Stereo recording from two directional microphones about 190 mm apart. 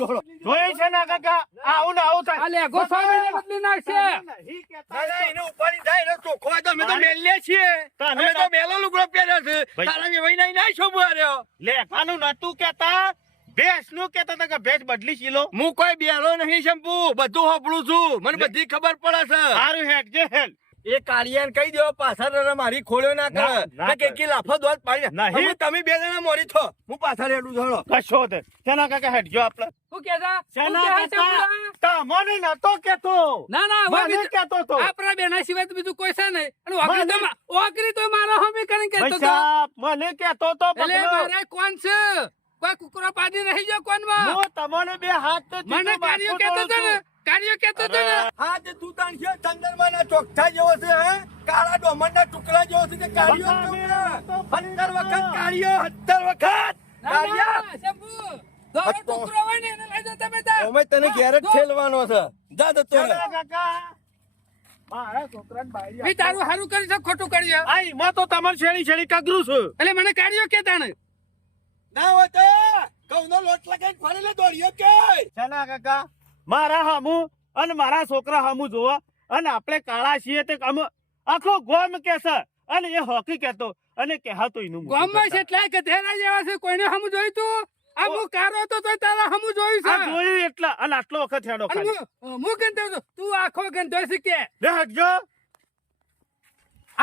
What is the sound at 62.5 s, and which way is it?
Speech, 55° left (ahead or behind).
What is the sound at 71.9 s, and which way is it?
Speech, 40° right (ahead or behind).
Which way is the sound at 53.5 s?
45° left (ahead or behind).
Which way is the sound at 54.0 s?
10° left (ahead or behind).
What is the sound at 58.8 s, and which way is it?
A man's voice, 20° left (ahead or behind).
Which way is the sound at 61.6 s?
25° left (ahead or behind).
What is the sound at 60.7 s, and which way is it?
Speech, 35° left (ahead or behind).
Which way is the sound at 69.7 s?
15° left (ahead or behind).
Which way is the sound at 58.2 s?
Centre (ahead or behind).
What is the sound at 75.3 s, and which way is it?
Speech, 10° left (ahead or behind).